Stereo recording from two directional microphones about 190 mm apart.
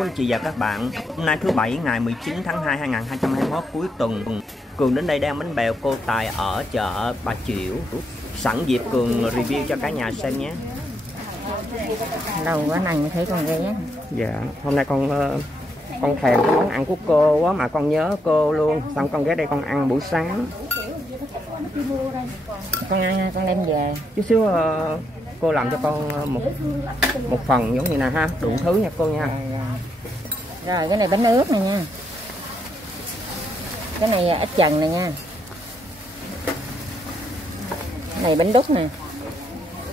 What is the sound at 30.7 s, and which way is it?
Speech, 20° right (ahead or behind).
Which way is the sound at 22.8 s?
55° right (ahead or behind).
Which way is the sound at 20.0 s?
Centre (ahead or behind).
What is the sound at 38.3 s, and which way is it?
Speech, 30° right (ahead or behind).